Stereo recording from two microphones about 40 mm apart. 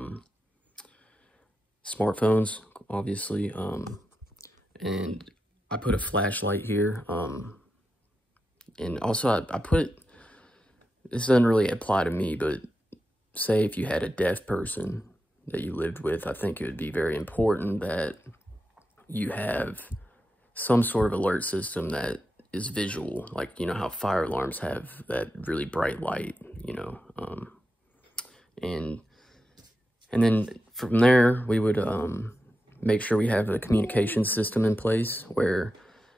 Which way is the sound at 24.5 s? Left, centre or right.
Left.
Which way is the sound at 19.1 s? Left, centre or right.
Left.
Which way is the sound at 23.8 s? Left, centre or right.
Centre.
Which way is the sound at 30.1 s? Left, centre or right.
Left.